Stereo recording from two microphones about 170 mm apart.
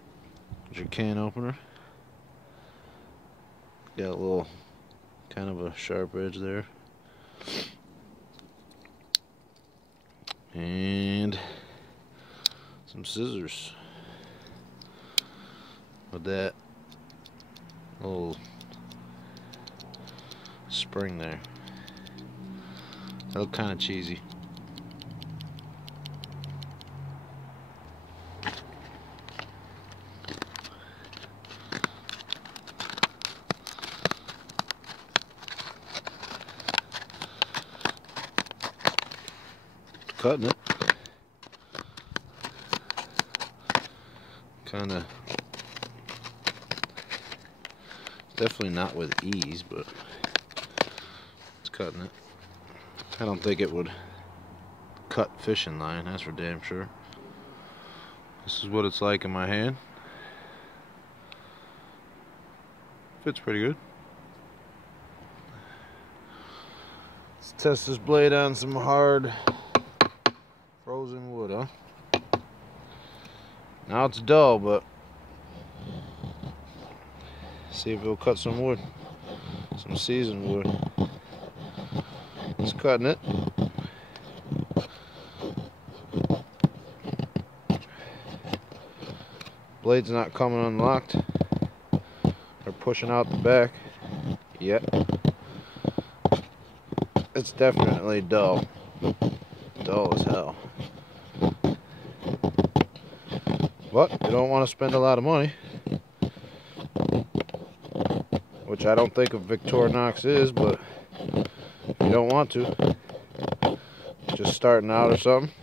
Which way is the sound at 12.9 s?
Centre (ahead or behind).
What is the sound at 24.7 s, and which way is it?
Tick, 45° right (ahead or behind).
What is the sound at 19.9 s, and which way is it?
Tick, centre (ahead or behind).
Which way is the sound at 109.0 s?
10° right (ahead or behind).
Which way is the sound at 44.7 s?
5° left (ahead or behind).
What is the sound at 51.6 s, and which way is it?
Speech, centre (ahead or behind).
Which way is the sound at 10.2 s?
Centre (ahead or behind).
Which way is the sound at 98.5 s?
Centre (ahead or behind).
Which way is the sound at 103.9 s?
10° right (ahead or behind).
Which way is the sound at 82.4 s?
5° right (ahead or behind).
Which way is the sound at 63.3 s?
10° left (ahead or behind).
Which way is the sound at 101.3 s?
5° left (ahead or behind).